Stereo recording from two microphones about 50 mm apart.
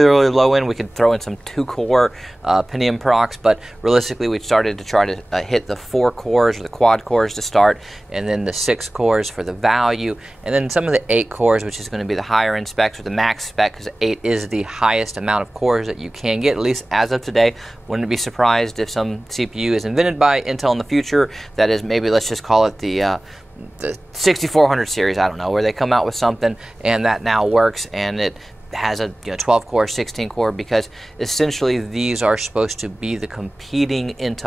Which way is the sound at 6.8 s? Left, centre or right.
Centre.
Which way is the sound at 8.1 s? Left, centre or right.
Centre.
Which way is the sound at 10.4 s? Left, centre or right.
Right.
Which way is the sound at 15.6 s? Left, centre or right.
Centre.